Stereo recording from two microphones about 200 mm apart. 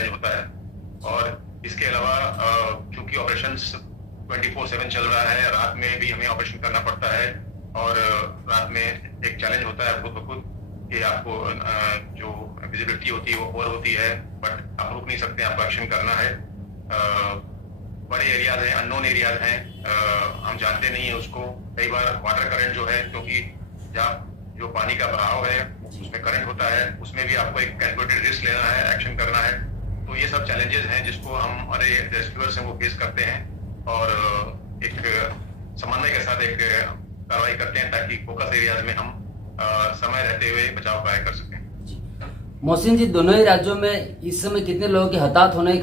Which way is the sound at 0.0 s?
35° left (ahead or behind).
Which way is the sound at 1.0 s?
35° left (ahead or behind).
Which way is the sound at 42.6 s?
5° right (ahead or behind).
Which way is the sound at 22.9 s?
35° left (ahead or behind).